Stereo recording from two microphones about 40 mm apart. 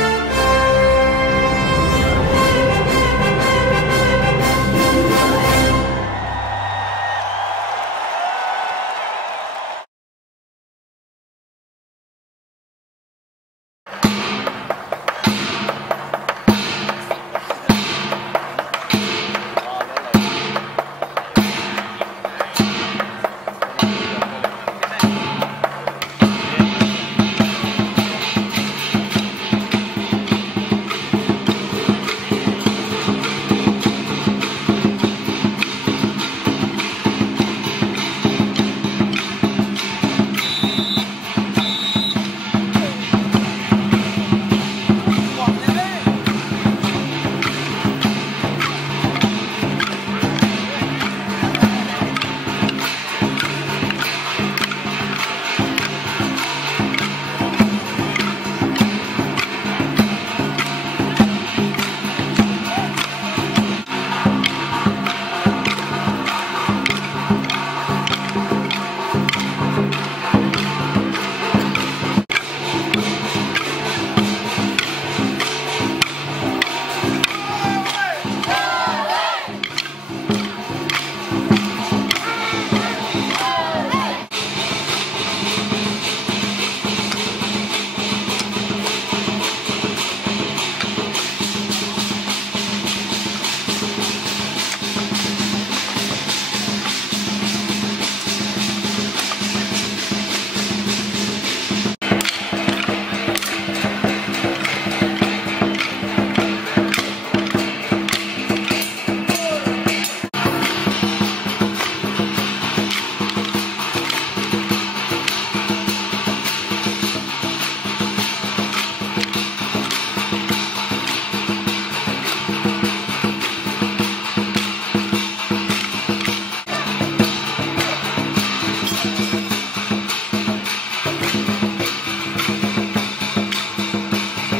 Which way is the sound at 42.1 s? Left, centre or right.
Right.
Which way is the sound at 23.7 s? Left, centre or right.
Right.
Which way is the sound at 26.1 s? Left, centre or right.
Right.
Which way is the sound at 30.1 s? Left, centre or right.
Right.